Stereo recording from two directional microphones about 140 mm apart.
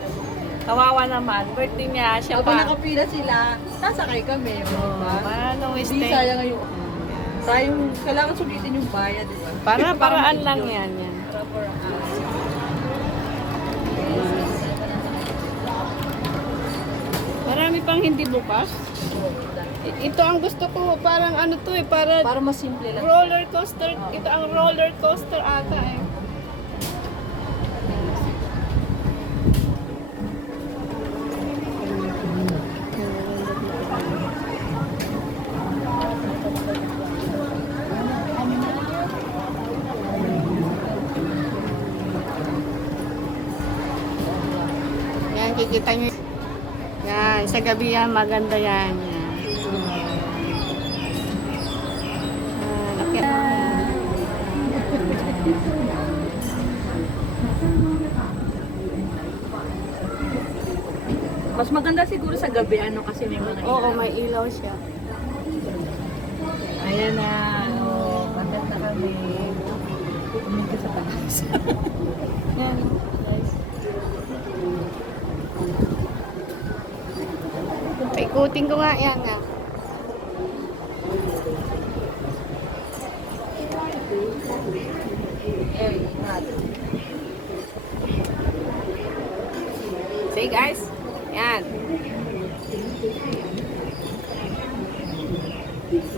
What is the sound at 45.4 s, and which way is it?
Speech, 25° right (ahead or behind).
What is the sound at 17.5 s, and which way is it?
Speech, 50° right (ahead or behind).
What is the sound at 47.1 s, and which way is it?
A woman's voice, 15° right (ahead or behind).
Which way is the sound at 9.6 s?
Centre (ahead or behind).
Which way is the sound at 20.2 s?
35° right (ahead or behind).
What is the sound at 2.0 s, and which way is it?
A woman's voice, 5° right (ahead or behind).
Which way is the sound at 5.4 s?
10° right (ahead or behind).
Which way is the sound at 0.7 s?
10° right (ahead or behind).